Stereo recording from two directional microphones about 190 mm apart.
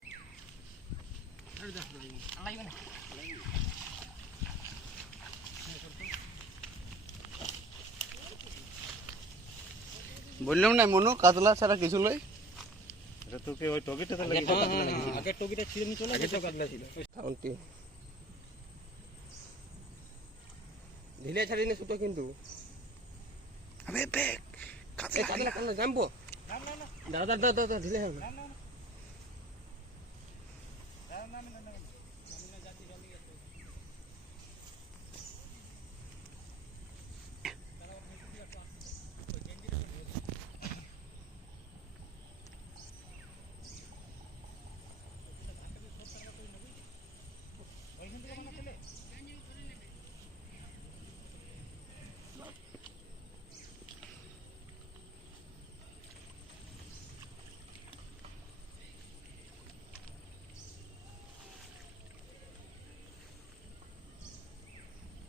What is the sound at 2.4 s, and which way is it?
Speech, 5° left (ahead or behind).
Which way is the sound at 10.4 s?
Centre (ahead or behind).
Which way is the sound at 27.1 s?
40° right (ahead or behind).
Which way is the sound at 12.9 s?
15° left (ahead or behind).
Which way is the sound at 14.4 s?
55° left (ahead or behind).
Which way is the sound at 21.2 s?
55° right (ahead or behind).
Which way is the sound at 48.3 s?
55° left (ahead or behind).